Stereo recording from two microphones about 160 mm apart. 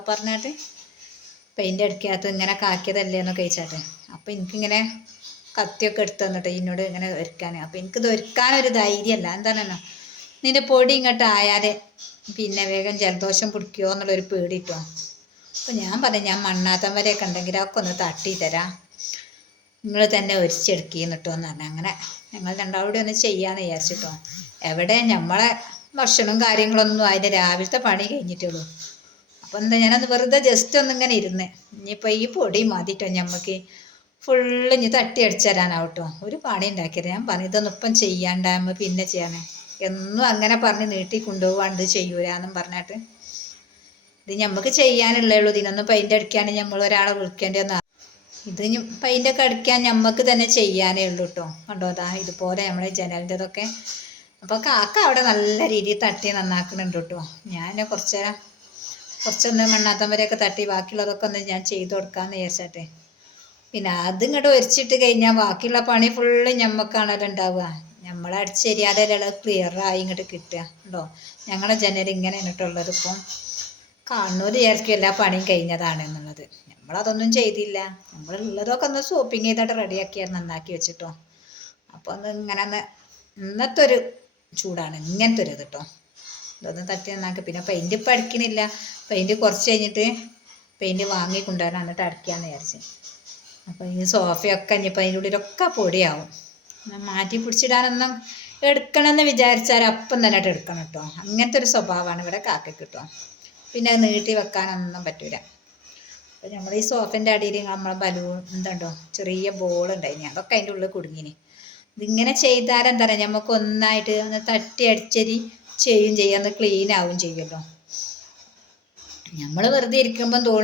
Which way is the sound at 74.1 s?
30° left (ahead or behind).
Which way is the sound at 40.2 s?
30° left (ahead or behind).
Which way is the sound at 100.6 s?
35° left (ahead or behind).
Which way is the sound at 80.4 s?
30° left (ahead or behind).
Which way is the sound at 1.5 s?
30° left (ahead or behind).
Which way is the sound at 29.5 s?
30° left (ahead or behind).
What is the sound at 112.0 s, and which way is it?
A woman's voice, 35° left (ahead or behind).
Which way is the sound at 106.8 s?
35° left (ahead or behind).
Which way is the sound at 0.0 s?
30° left (ahead or behind).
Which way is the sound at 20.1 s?
30° left (ahead or behind).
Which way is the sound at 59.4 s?
30° left (ahead or behind).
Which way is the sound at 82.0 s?
30° left (ahead or behind).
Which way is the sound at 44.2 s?
25° left (ahead or behind).